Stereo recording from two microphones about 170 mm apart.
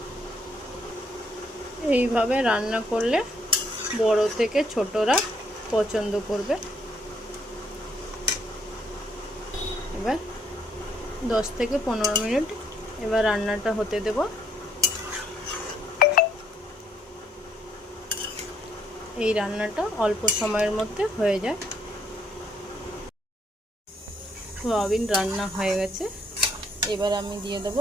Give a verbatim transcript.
এইভাবে রান্না করলে বড় থেকে ছোটরা পছন্দ করবে। এবার দশ থেকে পনেরো মিনিট এবার রান্নাটা হতে দেব। এই রান্নাটা অল্প সময়ের মধ্যে হয়ে যায়। সোয়াবিন রান্না হয়ে গেছে, এবার আমি দিয়ে দেব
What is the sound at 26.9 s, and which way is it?
Speech, 25° right (ahead or behind).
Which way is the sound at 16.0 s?
60° left (ahead or behind).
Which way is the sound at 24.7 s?
Centre (ahead or behind).